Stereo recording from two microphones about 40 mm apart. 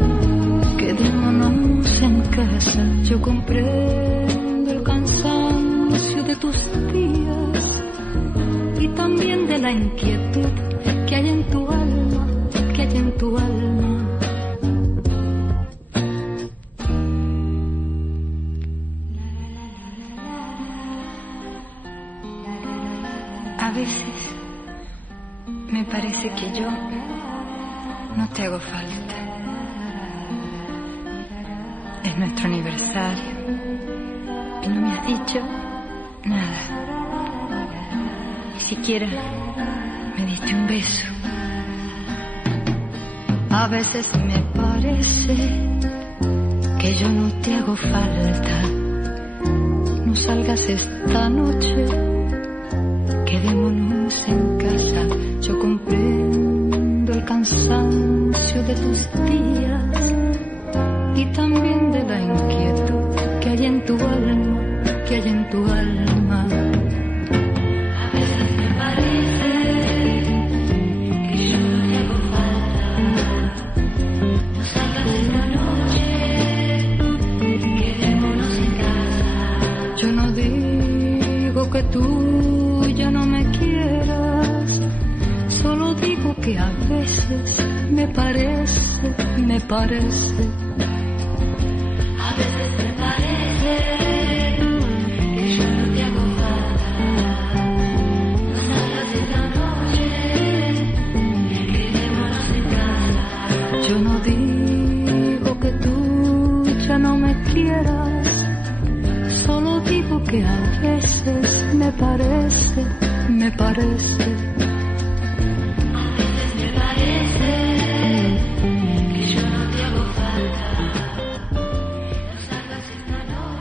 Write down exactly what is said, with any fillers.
Quedémonos en casa, yo comprendo el cansancio de tus días y también de la inquietud que hay en tu alma, que hay en tu alma. A veces me parece que yo no te hago falta. Es nuestro aniversario y no me has dicho nada. Ni siquiera me diste un beso. A veces me parece que yo no te hago falta. No salgas esta noche, quedémonos en casa. Yo comprendo el cansancio de tus días y también de la inquietud que hay en tu alma, que hay en tu alma. A veces me parece que yo no te hago falta. No salgas esta noche, quedémonos en casa. Yo no digo que tú ya no me quieras, solo digo que a veces me parece, me parece. A veces me parece que yo no te hago falta. No salgas esta noche, quedémonos en casa. Yo no digo que tú ya no me quieras, solo digo que a veces me parece, me parece. A veces me parece que yo no te hago falta.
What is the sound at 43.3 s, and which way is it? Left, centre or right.
Music, left.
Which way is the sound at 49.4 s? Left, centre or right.
Left.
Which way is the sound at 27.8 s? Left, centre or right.
Left.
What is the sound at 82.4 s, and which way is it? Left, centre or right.
Music, left.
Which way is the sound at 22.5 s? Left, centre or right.
Left.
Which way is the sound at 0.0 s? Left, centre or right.
Left.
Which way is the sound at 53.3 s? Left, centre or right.
Left.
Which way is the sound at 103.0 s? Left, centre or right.
Left.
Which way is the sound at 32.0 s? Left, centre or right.
Left.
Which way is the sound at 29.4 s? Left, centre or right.
Left.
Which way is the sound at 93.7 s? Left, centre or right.
Left.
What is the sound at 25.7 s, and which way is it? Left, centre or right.
Music, left.